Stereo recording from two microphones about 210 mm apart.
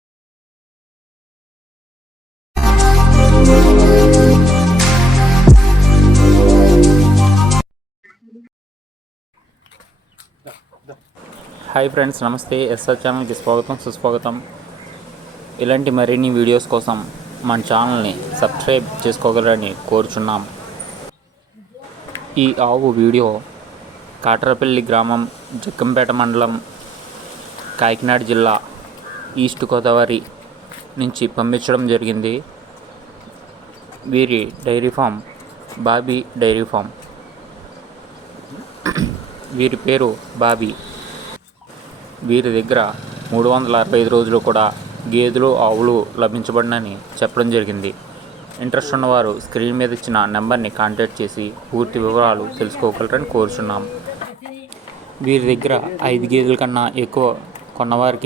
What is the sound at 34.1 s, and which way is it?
Speech, 25° right (ahead or behind).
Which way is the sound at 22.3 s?
30° right (ahead or behind).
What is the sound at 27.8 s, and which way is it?
Speech, 30° right (ahead or behind).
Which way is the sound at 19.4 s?
25° right (ahead or behind).